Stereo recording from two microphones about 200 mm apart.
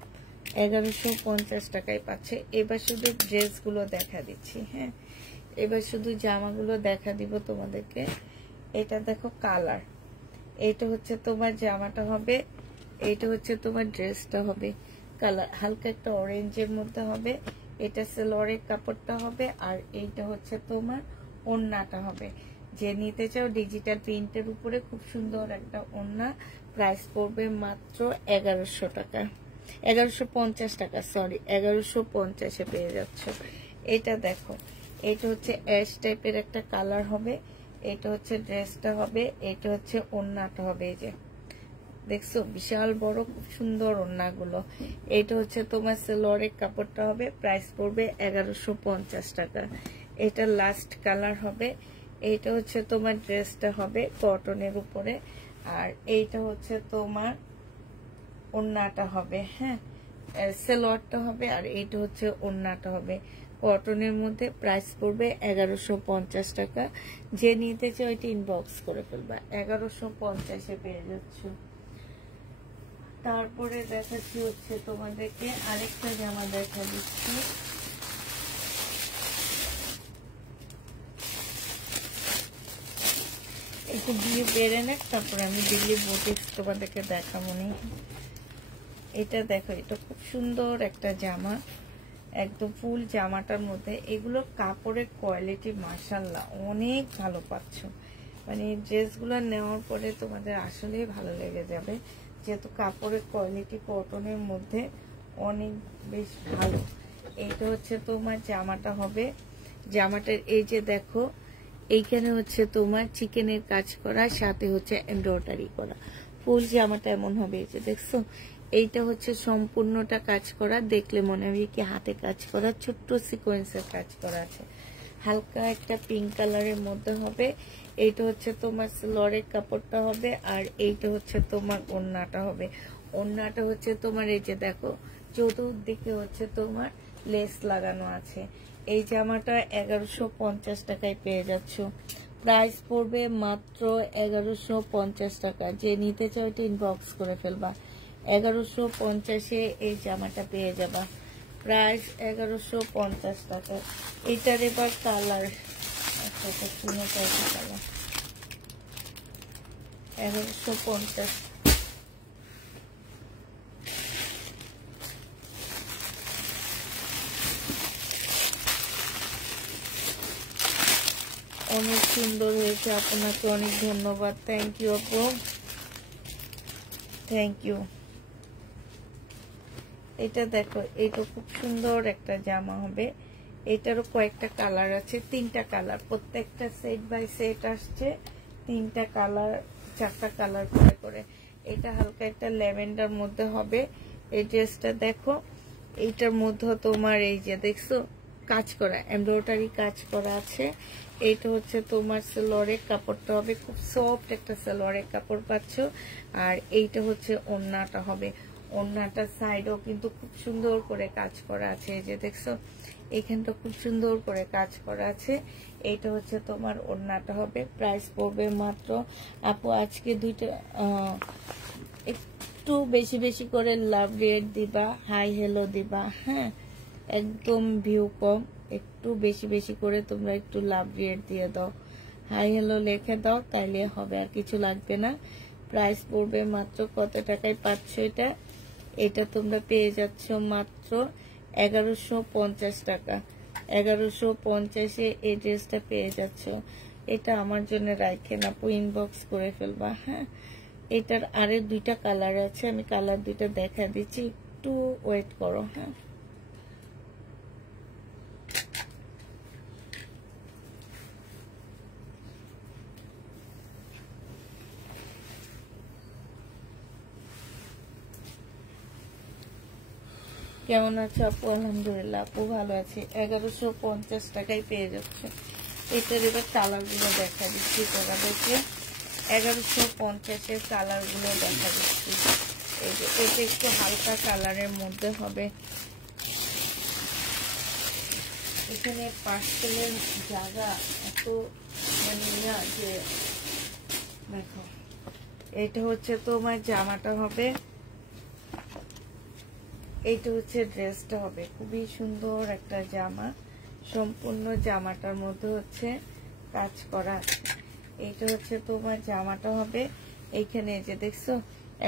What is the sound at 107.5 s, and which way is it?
Speech, 50° right (ahead or behind).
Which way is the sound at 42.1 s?
45° right (ahead or behind).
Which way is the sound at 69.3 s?
45° right (ahead or behind).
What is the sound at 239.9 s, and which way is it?
A woman's voice, 35° right (ahead or behind).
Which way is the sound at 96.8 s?
45° right (ahead or behind).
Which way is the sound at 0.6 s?
30° right (ahead or behind).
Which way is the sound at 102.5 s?
45° right (ahead or behind).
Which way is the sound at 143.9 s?
25° right (ahead or behind).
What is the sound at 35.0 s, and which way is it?
Speech, 50° right (ahead or behind).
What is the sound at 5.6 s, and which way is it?
A woman's voice, 45° right (ahead or behind).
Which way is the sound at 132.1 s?
40° right (ahead or behind).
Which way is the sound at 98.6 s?
40° right (ahead or behind).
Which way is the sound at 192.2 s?
45° right (ahead or behind).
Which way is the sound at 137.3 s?
50° right (ahead or behind).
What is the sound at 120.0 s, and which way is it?
A woman's voice, 45° right (ahead or behind).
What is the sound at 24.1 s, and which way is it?
A woman's voice, 45° right (ahead or behind).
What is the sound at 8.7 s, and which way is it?
A woman's voice, 45° right (ahead or behind).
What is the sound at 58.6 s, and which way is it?
A woman's voice, 45° right (ahead or behind).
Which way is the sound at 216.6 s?
45° right (ahead or behind).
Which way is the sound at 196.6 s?
45° right (ahead or behind).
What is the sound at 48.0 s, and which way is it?
A woman's voice, 50° right (ahead or behind).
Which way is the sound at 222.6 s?
25° right (ahead or behind).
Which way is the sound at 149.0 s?
40° right (ahead or behind).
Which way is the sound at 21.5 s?
45° right (ahead or behind).